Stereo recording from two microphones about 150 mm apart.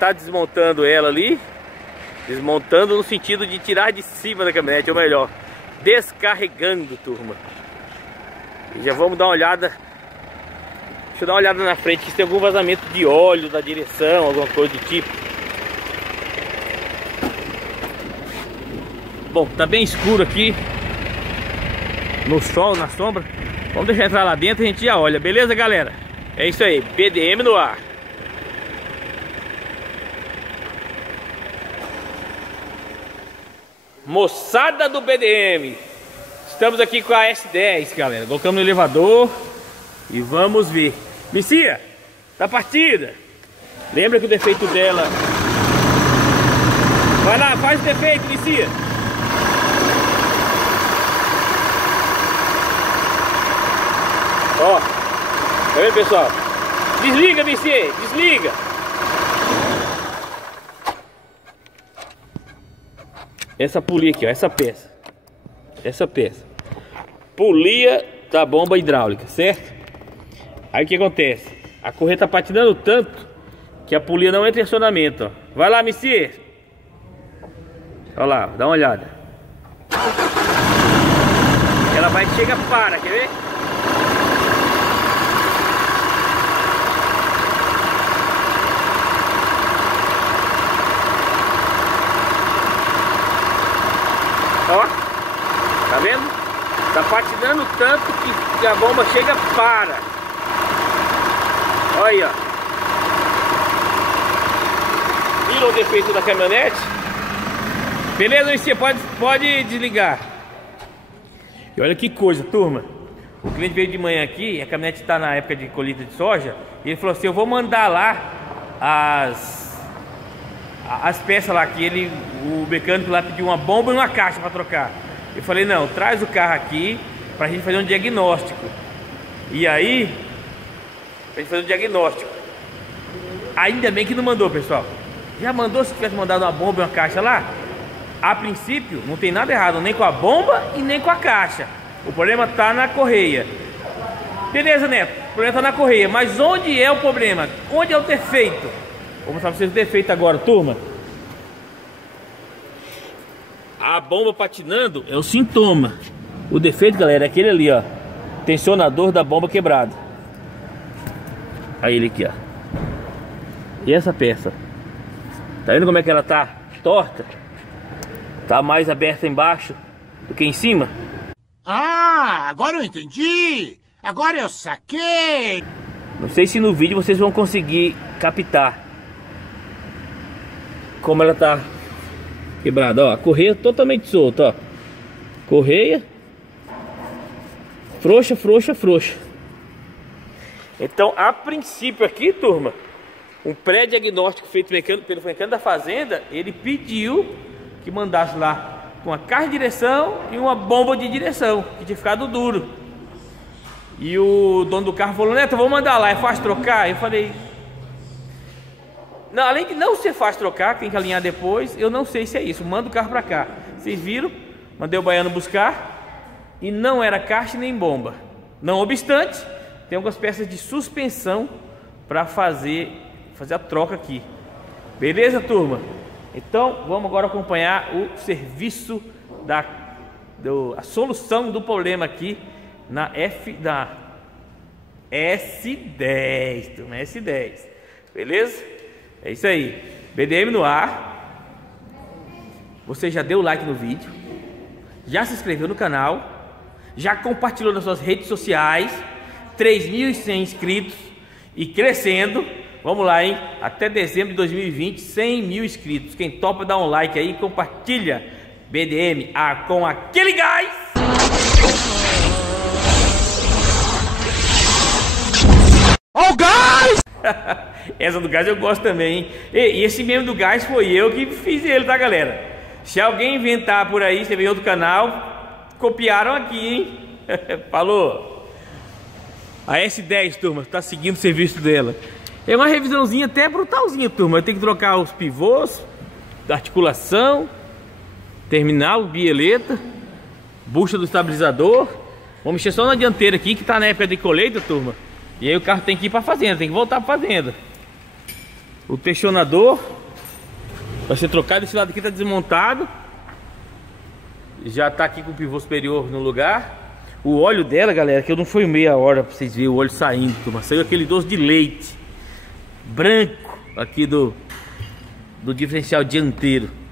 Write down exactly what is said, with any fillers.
tá desmontando ela ali. Desmontando no sentido de tirar de cima da caminhonete, ou melhor, descarregando, turma. E já vamos dar uma olhada. Deixa eu dar uma olhada na frente, se tem algum vazamento de óleo da direção, alguma coisa do tipo. Bom, tá bem escuro aqui no sol, na sombra. Vamos deixar entrar lá dentro e a gente já olha, beleza, galera? É isso aí, B D M no ar. Moçada do B D M, estamos aqui com a S dez, galera. Colocamos no elevador e vamos ver. Missia, tá partida. Lembra que o defeito dela... Vai lá, faz o defeito, Missia. Ó, tá vendo, pessoal? Desliga, Missia, desliga. Essa polia aqui, ó, essa peça. Essa peça. Polia da bomba hidráulica, certo? Aí o que acontece? A correia tá patinando tanto que a polia não entra em acionamento, ó. Vai lá, Missia. Olha lá, dá uma olhada. Ela vai que chega, para, quer ver? Ó, tá vendo? Tá patinando tanto que a bomba chega, para. Olha aí, ó. Viram o defeito da caminhonete? Beleza, você pode, pode desligar. E olha que coisa, turma. O cliente veio de manhã aqui, a caminhonete tá na época de colheita de soja, e ele falou assim, eu vou mandar lá as... as peças lá, que ele, o mecânico lá pediu uma bomba e uma caixa para trocar. Eu falei, não, traz o carro aqui pra gente fazer um diagnóstico. E aí, pra gente fazer um diagnóstico. Ainda bem que não mandou, pessoal. Já mandou, se tivesse mandado uma bomba e uma caixa lá? A princípio, não tem nada errado, nem com a bomba e nem com a caixa. O problema tá na correia. Beleza, Neto, o problema tá na correia. Mas onde é o problema? Onde é o defeito? Vou mostrar pra vocês o defeito agora, turma. A bomba patinando é o sintoma. O defeito, galera, é aquele ali, ó. Tensionador da bomba quebrado. Aí ele aqui, ó. E essa peça? Tá vendo como é que ela tá torta? Tá mais aberta embaixo do que em cima. Ah, agora eu entendi. Agora eu saquei. Não sei se no vídeo vocês vão conseguir captar como ela tá quebrada, ó. A correia totalmente solta, ó. Correia frouxa, frouxa, frouxa. Então, a princípio aqui, turma, um pré-diagnóstico feito mecânico, pelo mecânico da fazenda, ele pediu que mandasse lá com a carga de direção e uma bomba de direção, que tinha ficado duro. E o dono do carro falou: Neto, eu vou mandar lá, é fácil trocar? Eu falei: não, além de não ser fácil trocar, tem que alinhar depois, eu não sei se é isso, manda o carro pra cá. Vocês viram? Mandei o baiano buscar e não era caixa nem bomba. Não obstante, tem algumas peças de suspensão para fazer, fazer a troca aqui. Beleza, turma? Então vamos agora acompanhar o serviço da do, a solução do problema aqui na F da S dez, turma, S dez. Beleza? É isso aí. B D M no ar. Você já deu like no vídeo, já se inscreveu no canal, já compartilhou nas suas redes sociais. três mil e cem inscritos e crescendo. Vamos lá, hein? Até dezembro de dois mil e vinte, cem mil inscritos. Quem topa, dá um like aí, compartilha. B D M A com aquele gás. Ó o gás! Essa do gás eu gosto também, hein? E, e esse mesmo do gás foi eu que fiz ele, tá, galera? Se alguém inventar por aí, você vê em outro canal, copiaram aqui, hein? Falou! A S dez, turma, tá seguindo o serviço dela. É uma revisãozinha até brutalzinha, turma. Eu tenho que trocar os pivôs da articulação, terminal, bieleta, bucha do estabilizador. Vamos mexer só na dianteira aqui, que tá na época de colheita, turma. E aí o carro tem que ir pra fazenda, tem que voltar pra fazenda. O tensionador vai ser trocado, esse lado aqui tá desmontado. Já tá aqui com o pivô superior no lugar. O óleo dela, galera, que eu não fui meia hora pra vocês verem o óleo saindo, turma. Saiu aquele doce de leite branco aqui do, do diferencial dianteiro.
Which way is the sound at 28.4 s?
50° right (ahead or behind).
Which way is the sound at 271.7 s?
Centre (ahead or behind).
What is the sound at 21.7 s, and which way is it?
Engine, 60° right (ahead or behind).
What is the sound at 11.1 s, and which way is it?
Speech, 15° left (ahead or behind).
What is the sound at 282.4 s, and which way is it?
A man's voice, 10° left (ahead or behind).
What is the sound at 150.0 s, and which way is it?
A man's voice, 25° left (ahead or behind).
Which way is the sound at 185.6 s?
35° right (ahead or behind).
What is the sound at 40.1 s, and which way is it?
A man's voice, 20° left (ahead or behind).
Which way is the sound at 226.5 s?
10° left (ahead or behind).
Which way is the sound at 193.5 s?
30° left (ahead or behind).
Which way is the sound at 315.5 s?
10° left (ahead or behind).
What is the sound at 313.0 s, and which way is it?
A man's voice, 10° left (ahead or behind).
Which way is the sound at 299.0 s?
15° right (ahead or behind).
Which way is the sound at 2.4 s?
10° left (ahead or behind).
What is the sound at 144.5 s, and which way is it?
A man's voice, 10° left (ahead or behind).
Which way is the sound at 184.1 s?
35° right (ahead or behind).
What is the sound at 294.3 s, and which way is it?
A man's voice, 5° right (ahead or behind).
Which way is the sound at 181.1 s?
15° right (ahead or behind).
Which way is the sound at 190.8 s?
5° left (ahead or behind).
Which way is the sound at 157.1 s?
15° left (ahead or behind).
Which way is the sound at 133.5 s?
5° left (ahead or behind).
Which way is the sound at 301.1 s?
45° right (ahead or behind).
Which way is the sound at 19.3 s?
Centre (ahead or behind).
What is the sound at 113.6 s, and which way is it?
A man's voice, 5° left (ahead or behind).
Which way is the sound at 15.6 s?
55° right (ahead or behind).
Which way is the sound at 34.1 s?
Centre (ahead or behind).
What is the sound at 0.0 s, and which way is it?
Speech, 15° left (ahead or behind).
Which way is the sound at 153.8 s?
40° left (ahead or behind).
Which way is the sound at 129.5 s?
5° left (ahead or behind).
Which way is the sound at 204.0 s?
5° left (ahead or behind).